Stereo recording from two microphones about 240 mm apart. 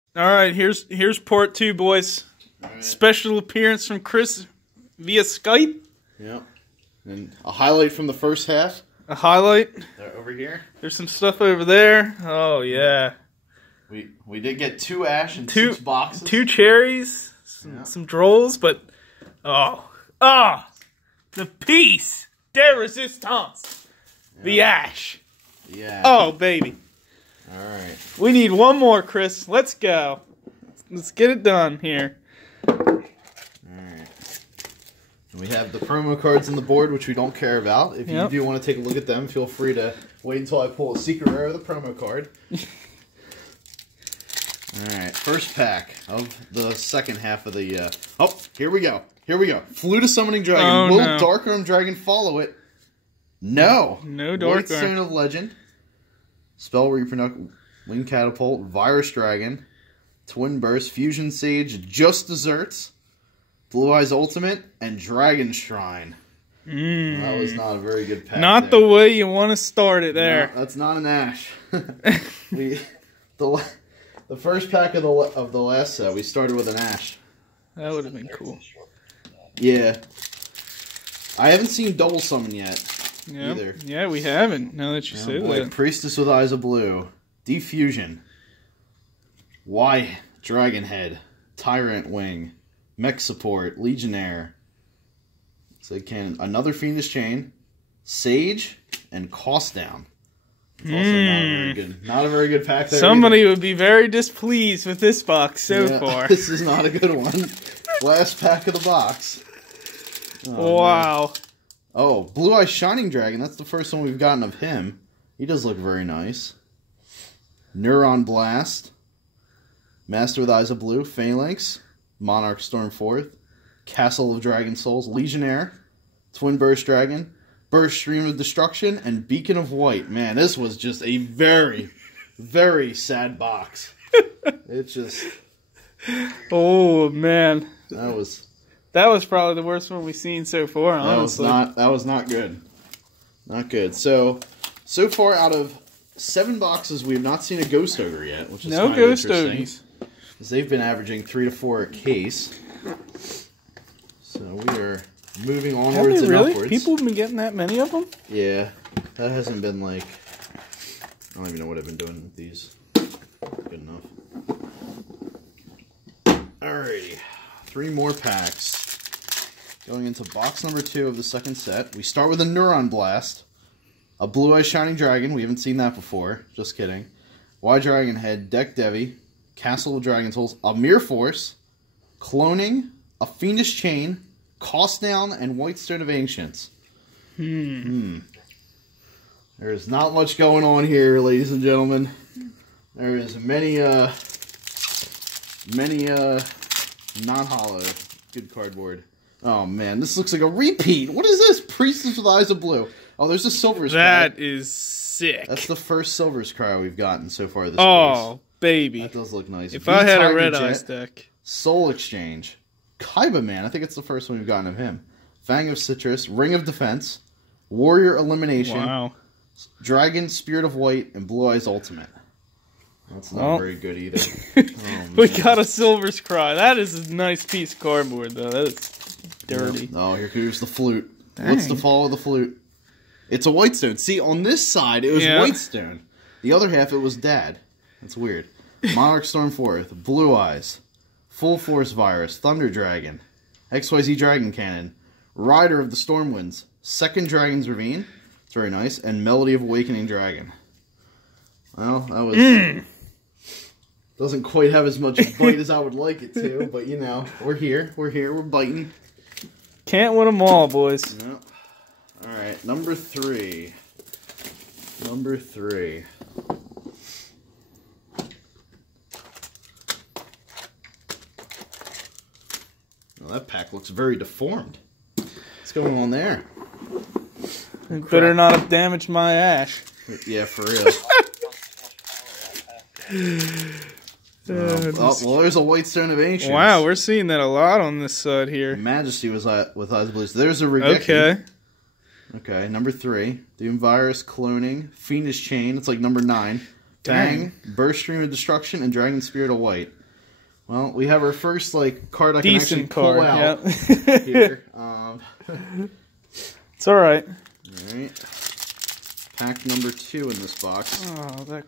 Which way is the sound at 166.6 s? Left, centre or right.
Right.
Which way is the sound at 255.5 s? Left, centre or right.
Right.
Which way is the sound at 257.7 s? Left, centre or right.
Right.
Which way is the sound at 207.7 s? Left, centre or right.
Centre.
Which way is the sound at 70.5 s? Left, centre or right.
Right.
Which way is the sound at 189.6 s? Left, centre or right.
Right.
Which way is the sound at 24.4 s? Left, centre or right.
Centre.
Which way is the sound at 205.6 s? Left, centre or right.
Right.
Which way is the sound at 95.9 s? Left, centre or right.
Right.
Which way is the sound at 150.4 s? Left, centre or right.
Right.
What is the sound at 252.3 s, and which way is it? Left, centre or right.
Speech, centre.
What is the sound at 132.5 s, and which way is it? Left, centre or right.
Speech, right.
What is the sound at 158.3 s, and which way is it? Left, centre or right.
Speech, right.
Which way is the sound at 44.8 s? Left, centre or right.
Right.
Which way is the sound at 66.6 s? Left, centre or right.
Centre.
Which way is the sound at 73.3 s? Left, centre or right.
Right.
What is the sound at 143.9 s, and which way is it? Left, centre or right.
Speech, right.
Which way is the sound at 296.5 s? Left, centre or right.
Centre.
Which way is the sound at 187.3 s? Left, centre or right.
Centre.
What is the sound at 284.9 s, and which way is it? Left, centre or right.
Speech, right.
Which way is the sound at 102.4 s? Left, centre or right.
Right.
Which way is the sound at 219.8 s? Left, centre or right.
Right.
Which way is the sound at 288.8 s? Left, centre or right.
Right.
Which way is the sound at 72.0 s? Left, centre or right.
Centre.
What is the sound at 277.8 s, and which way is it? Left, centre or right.
Speech, centre.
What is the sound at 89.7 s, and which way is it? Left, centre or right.
Speech, right.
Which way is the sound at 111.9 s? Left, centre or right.
Right.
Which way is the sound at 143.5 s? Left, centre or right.
Right.